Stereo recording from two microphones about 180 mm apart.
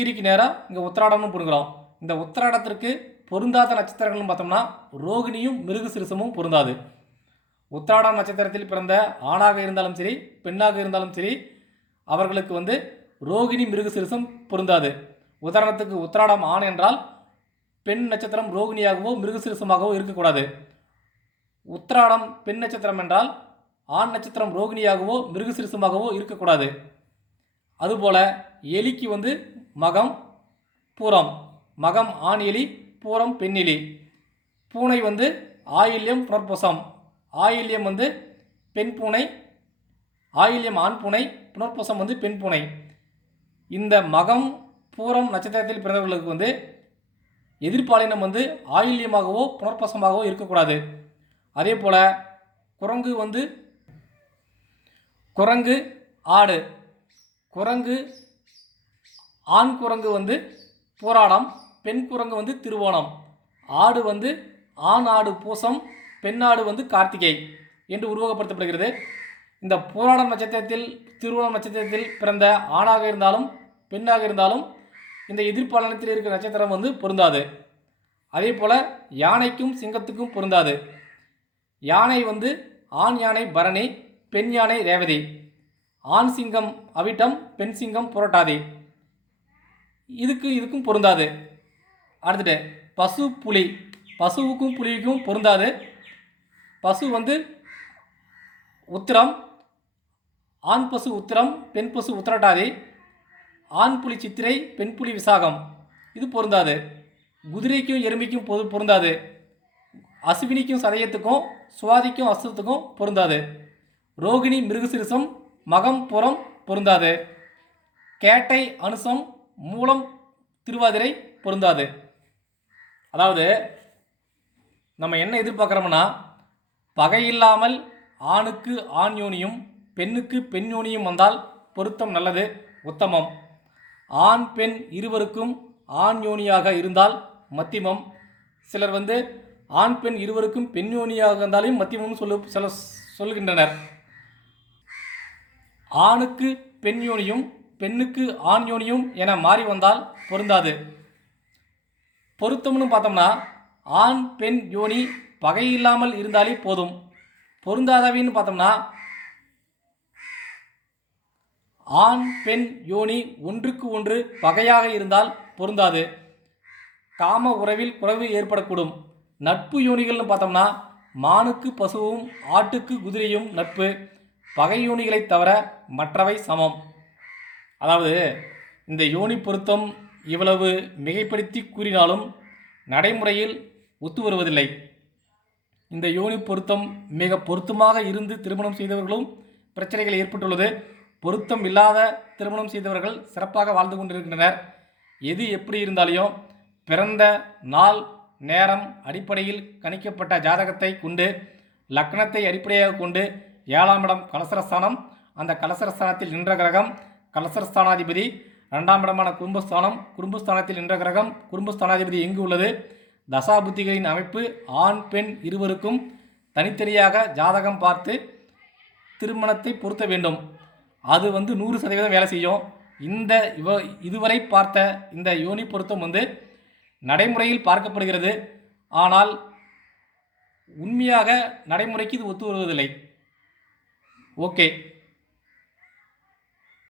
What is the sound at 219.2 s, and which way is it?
A man's voice, 25° right (ahead or behind).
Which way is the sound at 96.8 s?
30° right (ahead or behind).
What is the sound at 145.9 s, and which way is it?
Speech, 35° right (ahead or behind).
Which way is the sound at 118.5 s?
30° right (ahead or behind).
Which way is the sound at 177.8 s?
35° right (ahead or behind).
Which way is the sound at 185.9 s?
25° right (ahead or behind).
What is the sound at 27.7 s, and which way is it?
Speech, 30° right (ahead or behind).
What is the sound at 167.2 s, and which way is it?
Speech, 35° right (ahead or behind).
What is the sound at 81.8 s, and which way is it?
Speech, 30° right (ahead or behind).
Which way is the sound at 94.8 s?
30° right (ahead or behind).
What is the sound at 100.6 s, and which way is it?
Speech, 30° right (ahead or behind).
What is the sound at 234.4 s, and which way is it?
A man's voice, 30° right (ahead or behind).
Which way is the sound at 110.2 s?
30° right (ahead or behind).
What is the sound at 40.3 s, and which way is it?
Speech, 35° right (ahead or behind).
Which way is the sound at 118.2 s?
35° right (ahead or behind).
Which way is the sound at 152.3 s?
30° right (ahead or behind).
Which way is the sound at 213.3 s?
30° right (ahead or behind).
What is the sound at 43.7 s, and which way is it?
Speech, 35° right (ahead or behind).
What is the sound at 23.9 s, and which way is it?
Speech, 30° right (ahead or behind).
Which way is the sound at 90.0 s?
30° right (ahead or behind).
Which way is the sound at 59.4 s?
35° right (ahead or behind).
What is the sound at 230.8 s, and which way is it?
A man's voice, 35° right (ahead or behind).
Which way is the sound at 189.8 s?
30° right (ahead or behind).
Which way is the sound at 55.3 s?
35° right (ahead or behind).